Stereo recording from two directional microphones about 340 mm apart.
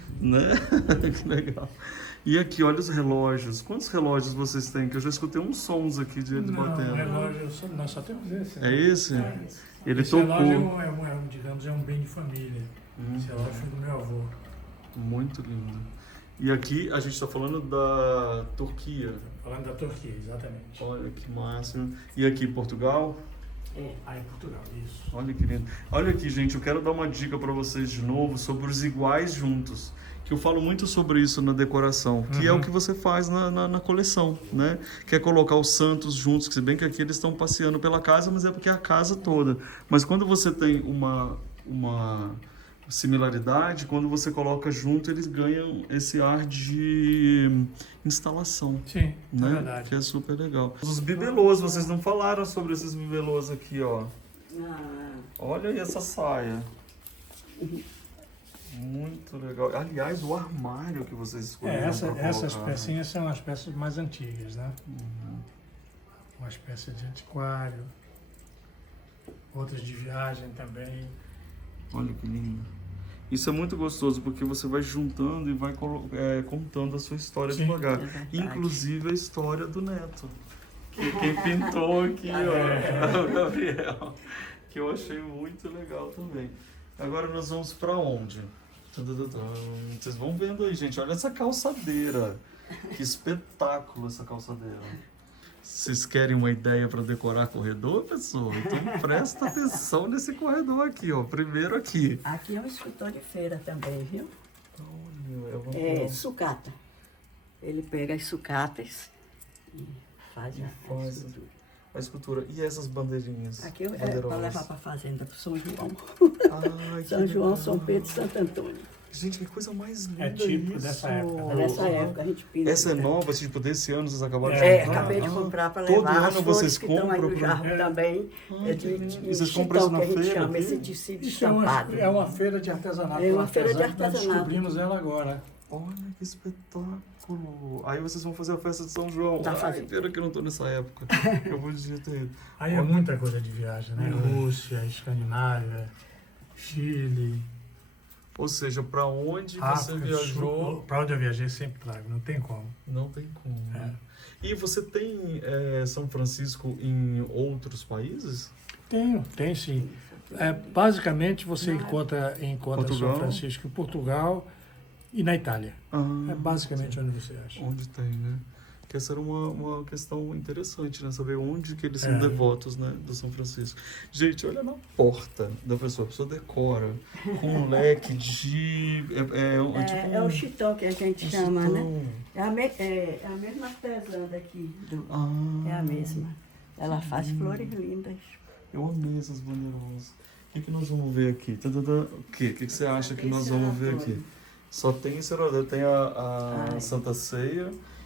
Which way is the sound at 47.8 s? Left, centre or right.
Centre.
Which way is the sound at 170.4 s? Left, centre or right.
Centre.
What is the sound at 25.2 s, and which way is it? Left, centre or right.
A man's voice, centre.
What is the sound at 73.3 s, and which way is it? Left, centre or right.
A man's voice, centre.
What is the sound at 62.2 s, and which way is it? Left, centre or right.
Speech, centre.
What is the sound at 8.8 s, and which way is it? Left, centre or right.
Speech, centre.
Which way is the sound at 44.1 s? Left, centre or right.
Centre.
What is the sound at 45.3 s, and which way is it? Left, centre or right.
Speech, right.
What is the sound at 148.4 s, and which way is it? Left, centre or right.
Speech, centre.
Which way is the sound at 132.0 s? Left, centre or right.
Centre.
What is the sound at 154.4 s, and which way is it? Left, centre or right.
Speech, centre.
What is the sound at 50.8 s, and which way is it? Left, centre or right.
Speech, centre.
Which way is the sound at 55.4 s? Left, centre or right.
Centre.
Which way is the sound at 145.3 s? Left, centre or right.
Centre.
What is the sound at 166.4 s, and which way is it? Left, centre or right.
Speech, centre.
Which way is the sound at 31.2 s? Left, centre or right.
Centre.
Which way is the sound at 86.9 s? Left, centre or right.
Centre.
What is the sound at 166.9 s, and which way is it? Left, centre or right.
A man's voice, left.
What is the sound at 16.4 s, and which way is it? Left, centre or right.
Speech, centre.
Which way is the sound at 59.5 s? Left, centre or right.
Centre.